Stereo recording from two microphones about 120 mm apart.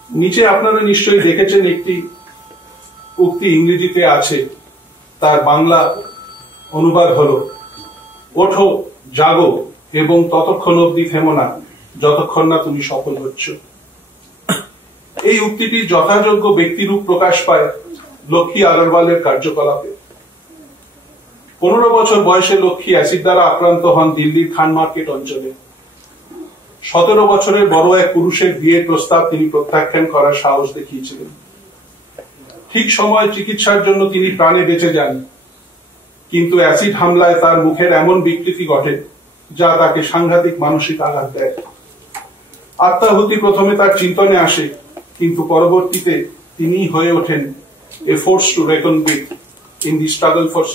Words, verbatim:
নিচে আপনারা নিশ্চয়ই দেখেছেন একটি উক্তি ইংরেজিতে আছে, তার বাংলা অনুবাদ হলো, ওঠো জাগো এবং ততক্ষণ অবধি থেমো না যতক্ষণ না তুমি সফল হচ্ছ। এই উক্তিটি যথাযোগ্য ব্যক্তিরূপ প্রকাশ পায় লক্ষ্মী আগরওয়ালের কার্যকলাপে। পনেরো বছর বয়সে লক্ষ্মী অ্যাসিড দ্বারা আক্রান্ত হন দিল্লির খান মার্কেট অঞ্চলে। সতেরো বছরের বড় এক পুরুষের বিয়ের প্রস্তাব তিনি প্রত্যাখ্যান করার সাহস দেখিয়েছিলেন। ঠিক সময়ে চিকিৎসার জন্য তিনি প্রাণে বেঁচে যান, কিন্তু অ্যাসিড হামলায় তার মুখের এমন বিকৃতি ঘটে যা তাকে সাংঘাতিক মানসিক আঘাত দেয়। আত্মাহুতি প্রথমে তার চিন্তনে আসে, কিন্তু পরবর্তীতে তিনি হয়ে ওঠেন এ force to recon with in the struggle for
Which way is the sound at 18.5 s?
40° left (ahead or behind).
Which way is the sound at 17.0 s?
40° left (ahead or behind).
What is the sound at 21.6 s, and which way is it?
A man's voice, 40° left (ahead or behind).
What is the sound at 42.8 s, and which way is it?
A man's voice, 35° left (ahead or behind).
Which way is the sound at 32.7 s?
40° left (ahead or behind).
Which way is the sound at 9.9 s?
40° left (ahead or behind).